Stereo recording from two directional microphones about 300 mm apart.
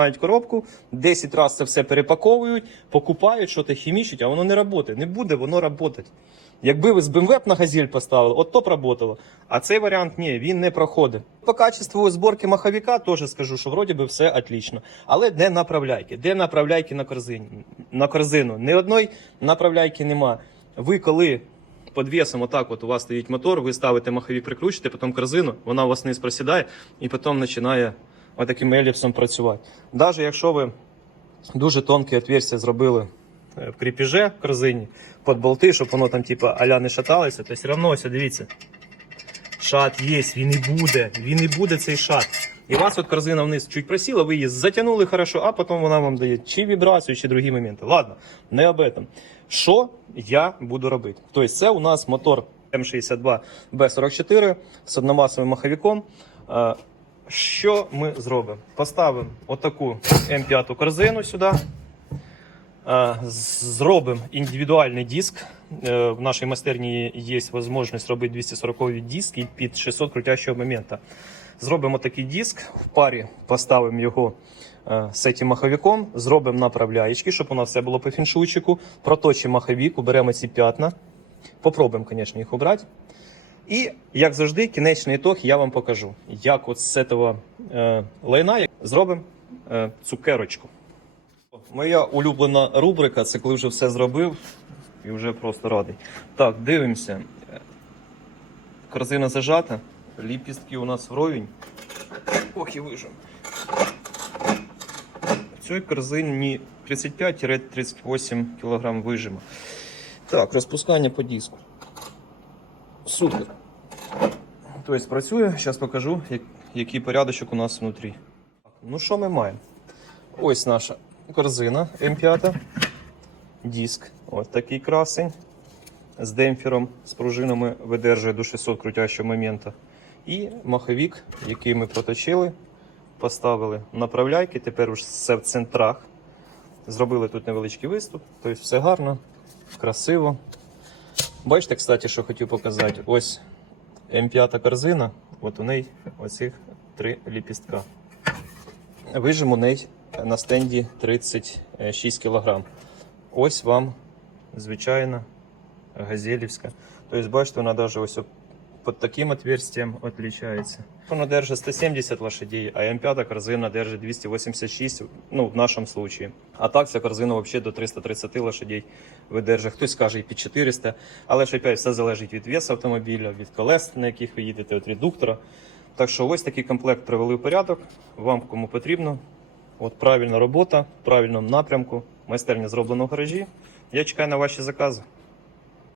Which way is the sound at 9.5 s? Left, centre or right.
Centre.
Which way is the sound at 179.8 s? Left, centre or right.
Centre.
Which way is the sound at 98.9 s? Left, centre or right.
Centre.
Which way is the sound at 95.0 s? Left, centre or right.
Centre.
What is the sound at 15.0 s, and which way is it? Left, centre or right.
A man's voice, centre.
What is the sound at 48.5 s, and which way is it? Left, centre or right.
Speech, right.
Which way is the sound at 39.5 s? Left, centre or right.
Centre.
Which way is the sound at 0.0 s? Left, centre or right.
Centre.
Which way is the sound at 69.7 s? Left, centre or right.
Centre.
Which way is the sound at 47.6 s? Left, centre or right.
Centre.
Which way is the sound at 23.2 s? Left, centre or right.
Centre.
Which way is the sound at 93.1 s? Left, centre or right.
Centre.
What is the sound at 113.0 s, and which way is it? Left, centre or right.
Speech, centre.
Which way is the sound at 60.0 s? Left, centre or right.
Left.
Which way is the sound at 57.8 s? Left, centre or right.
Centre.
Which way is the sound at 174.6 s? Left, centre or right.
Right.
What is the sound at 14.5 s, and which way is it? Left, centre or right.
A man's voice, right.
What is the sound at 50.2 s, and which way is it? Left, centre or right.
A man's voice, centre.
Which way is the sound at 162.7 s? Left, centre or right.
Centre.